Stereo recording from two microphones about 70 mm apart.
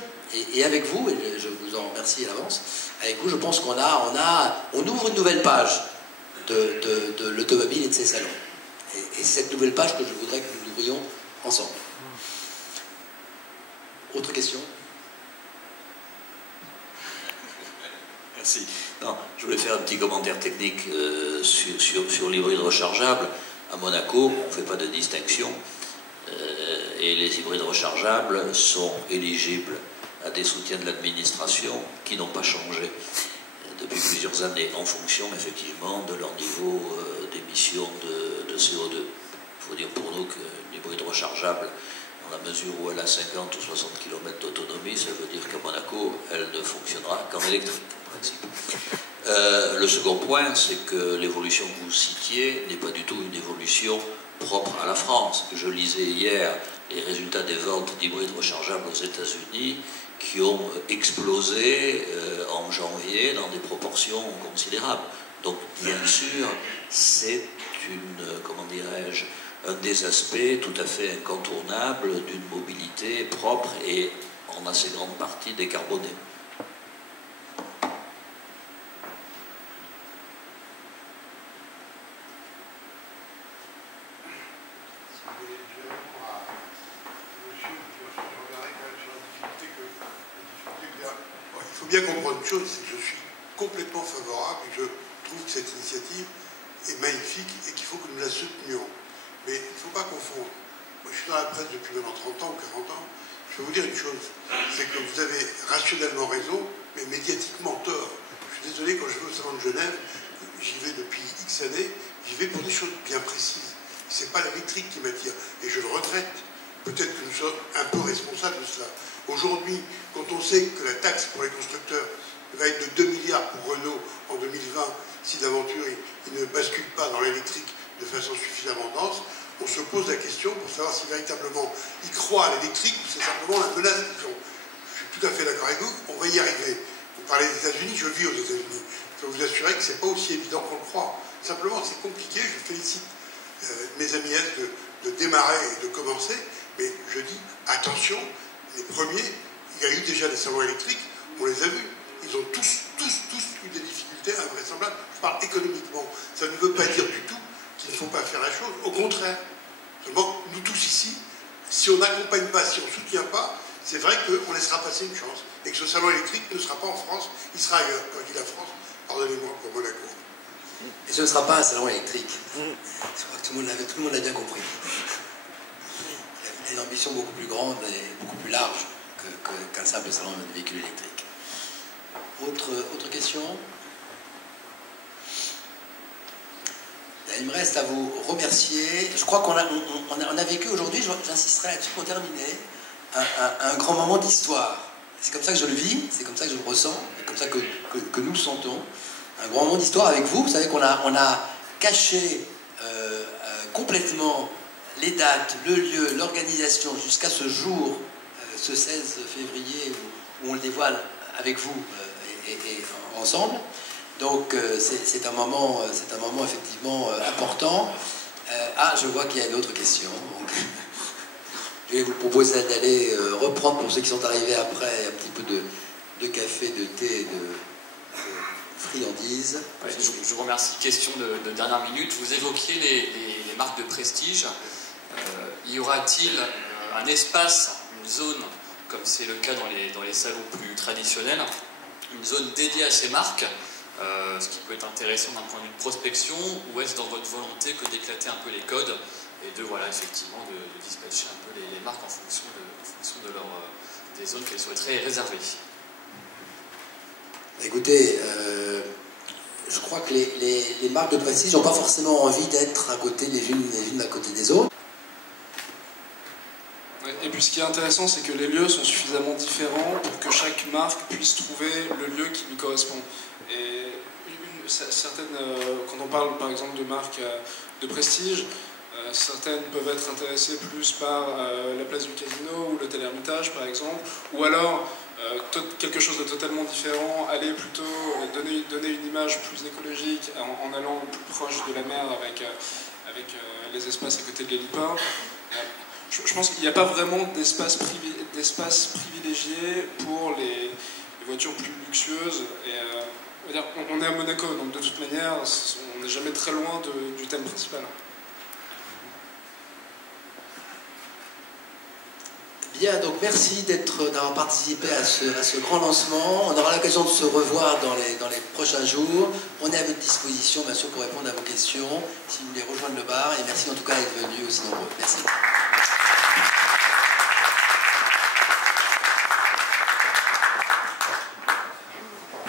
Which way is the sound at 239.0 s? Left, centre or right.
Left.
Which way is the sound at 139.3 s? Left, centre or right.
Left.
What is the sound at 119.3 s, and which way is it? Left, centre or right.
Speech, left.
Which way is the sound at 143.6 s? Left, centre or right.
Left.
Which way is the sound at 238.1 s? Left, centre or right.
Left.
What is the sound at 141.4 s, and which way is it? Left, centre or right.
A man's voice, left.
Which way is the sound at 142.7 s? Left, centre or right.
Left.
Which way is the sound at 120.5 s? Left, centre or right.
Left.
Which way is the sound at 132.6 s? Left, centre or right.
Left.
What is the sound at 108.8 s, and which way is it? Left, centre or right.
A man's voice, left.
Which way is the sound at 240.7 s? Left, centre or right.
Left.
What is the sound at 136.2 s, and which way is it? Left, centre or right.
A man's voice, left.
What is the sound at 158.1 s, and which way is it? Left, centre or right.
Speech, left.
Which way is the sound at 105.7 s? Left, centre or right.
Left.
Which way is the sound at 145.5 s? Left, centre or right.
Centre.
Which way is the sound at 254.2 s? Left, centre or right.
Left.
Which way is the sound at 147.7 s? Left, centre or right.
Left.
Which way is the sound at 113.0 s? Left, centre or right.
Left.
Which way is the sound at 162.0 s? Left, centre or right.
Left.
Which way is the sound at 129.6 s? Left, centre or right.
Left.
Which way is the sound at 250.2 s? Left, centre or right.
Left.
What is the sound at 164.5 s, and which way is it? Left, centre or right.
Speech, left.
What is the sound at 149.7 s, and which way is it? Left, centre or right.
Speech, left.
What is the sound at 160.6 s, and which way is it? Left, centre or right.
Speech, left.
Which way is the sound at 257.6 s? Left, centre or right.
Left.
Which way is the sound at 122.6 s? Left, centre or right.
Left.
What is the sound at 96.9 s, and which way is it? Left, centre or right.
A man's voice, left.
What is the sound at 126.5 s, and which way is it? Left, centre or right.
A man's voice, left.